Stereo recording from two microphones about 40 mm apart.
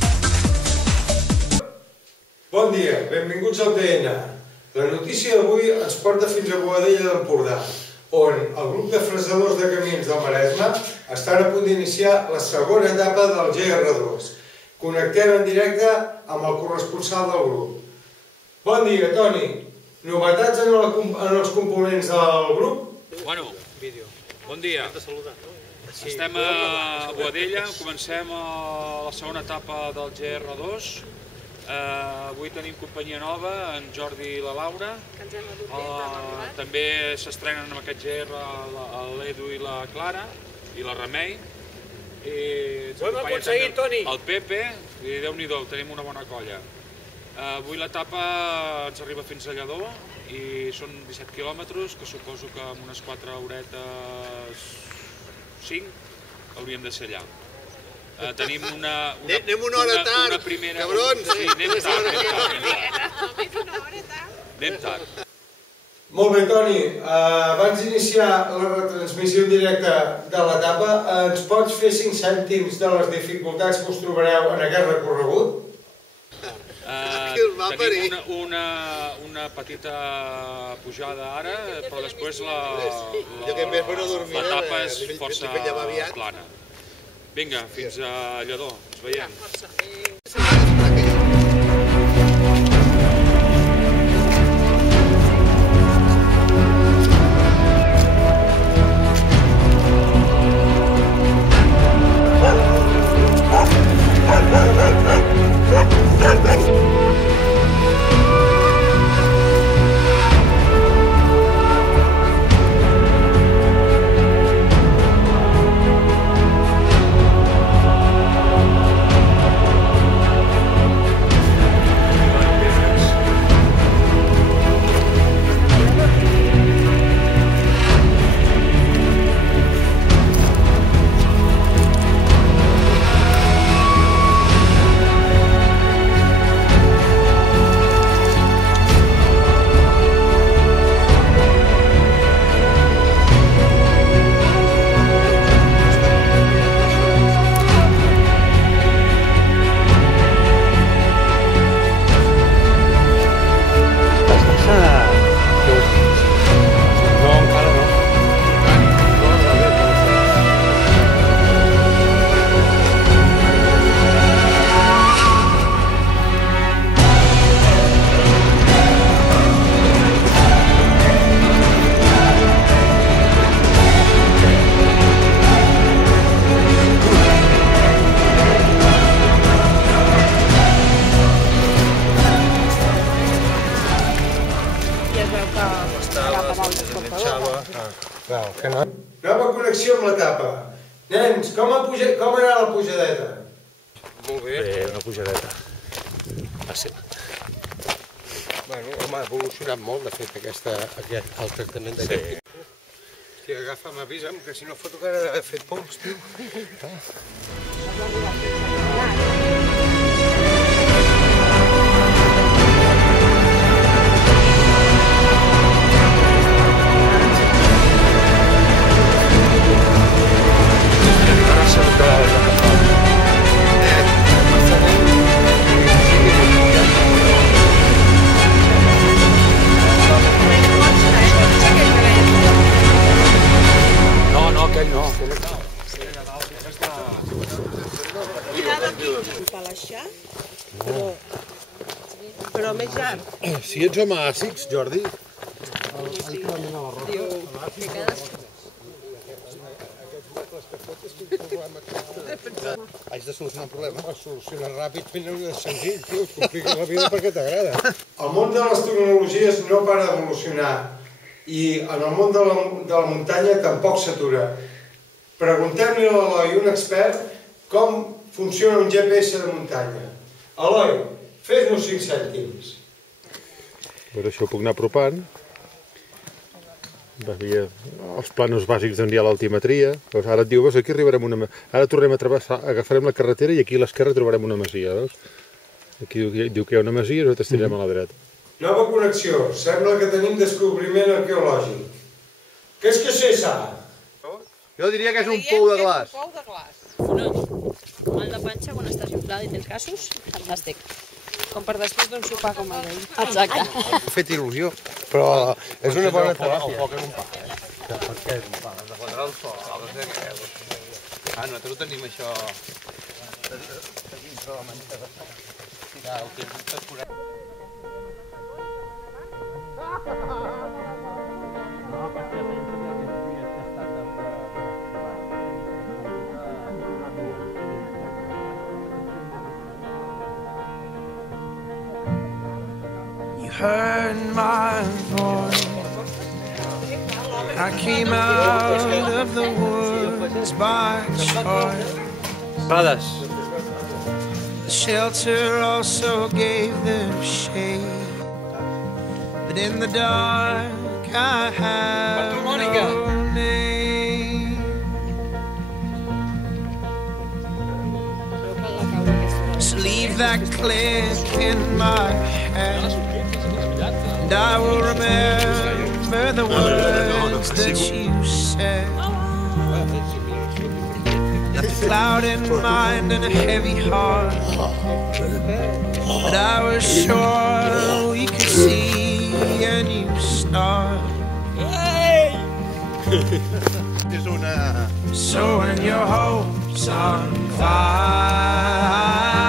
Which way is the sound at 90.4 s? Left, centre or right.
Centre.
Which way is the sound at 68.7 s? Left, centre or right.
Centre.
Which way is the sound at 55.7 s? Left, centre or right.
Centre.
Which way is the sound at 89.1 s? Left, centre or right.
Centre.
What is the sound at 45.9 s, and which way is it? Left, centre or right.
Speech, centre.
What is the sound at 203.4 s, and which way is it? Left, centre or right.
Speech, centre.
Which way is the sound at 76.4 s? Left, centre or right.
Centre.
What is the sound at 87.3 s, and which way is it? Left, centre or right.
Speech, centre.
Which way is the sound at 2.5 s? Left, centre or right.
Centre.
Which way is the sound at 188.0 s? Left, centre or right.
Right.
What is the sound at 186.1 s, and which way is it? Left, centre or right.
A man's voice, centre.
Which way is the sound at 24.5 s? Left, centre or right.
Centre.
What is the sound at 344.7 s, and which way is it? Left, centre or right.
Music, centre.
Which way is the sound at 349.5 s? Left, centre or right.
Centre.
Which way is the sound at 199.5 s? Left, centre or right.
Centre.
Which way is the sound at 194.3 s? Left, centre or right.
Centre.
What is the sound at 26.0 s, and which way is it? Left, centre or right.
Speech, centre.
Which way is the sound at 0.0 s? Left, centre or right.
Centre.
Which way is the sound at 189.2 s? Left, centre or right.
Centre.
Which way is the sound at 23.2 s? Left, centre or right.
Centre.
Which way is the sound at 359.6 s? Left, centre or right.
Centre.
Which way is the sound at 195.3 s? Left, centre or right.
Centre.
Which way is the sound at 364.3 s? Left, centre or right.
Centre.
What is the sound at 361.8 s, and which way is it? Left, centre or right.
Music, centre.